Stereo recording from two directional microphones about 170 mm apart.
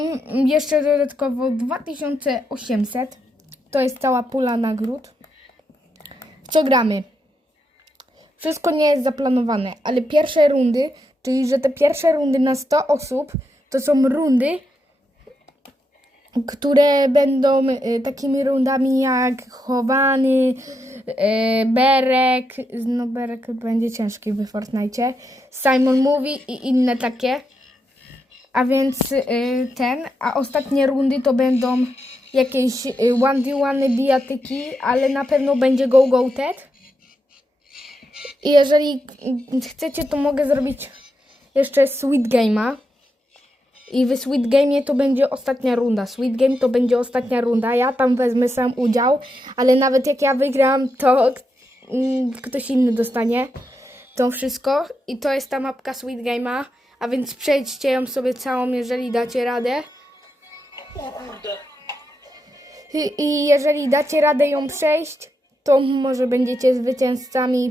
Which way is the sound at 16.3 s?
25° right (ahead or behind).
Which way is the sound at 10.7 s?
20° right (ahead or behind).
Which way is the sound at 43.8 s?
Centre (ahead or behind).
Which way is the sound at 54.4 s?
Centre (ahead or behind).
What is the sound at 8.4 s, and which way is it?
A woman's voice, 15° right (ahead or behind).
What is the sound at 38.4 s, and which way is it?
A woman's voice, 25° right (ahead or behind).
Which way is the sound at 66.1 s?
20° right (ahead or behind).